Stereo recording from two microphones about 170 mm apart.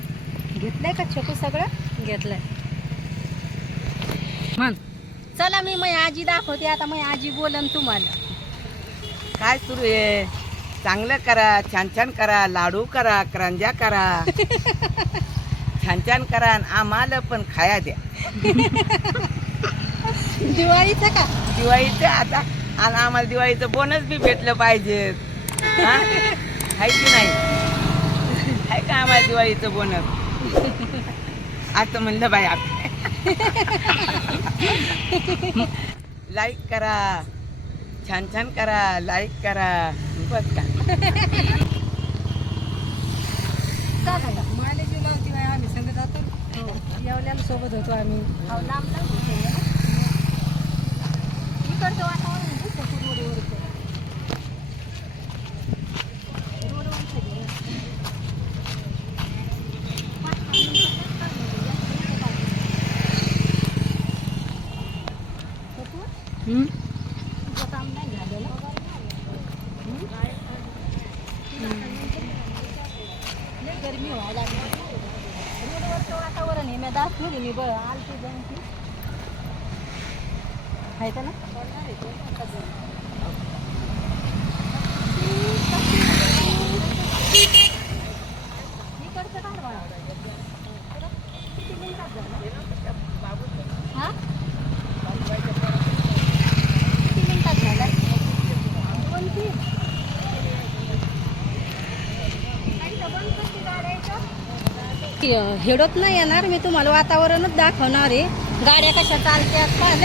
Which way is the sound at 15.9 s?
5° right (ahead or behind).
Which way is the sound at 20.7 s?
30° left (ahead or behind).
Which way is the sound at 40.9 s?
55° left (ahead or behind).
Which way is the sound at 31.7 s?
Centre (ahead or behind).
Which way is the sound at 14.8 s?
45° left (ahead or behind).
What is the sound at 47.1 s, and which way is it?
Vehicle, 60° left (ahead or behind).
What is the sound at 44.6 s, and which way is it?
Vehicle, 80° left.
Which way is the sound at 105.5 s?
45° left (ahead or behind).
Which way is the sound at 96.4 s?
55° left (ahead or behind).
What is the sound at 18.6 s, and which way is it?
Vehicle, 30° left (ahead or behind).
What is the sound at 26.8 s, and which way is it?
Speech, centre (ahead or behind).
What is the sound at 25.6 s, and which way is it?
Music, 90° left.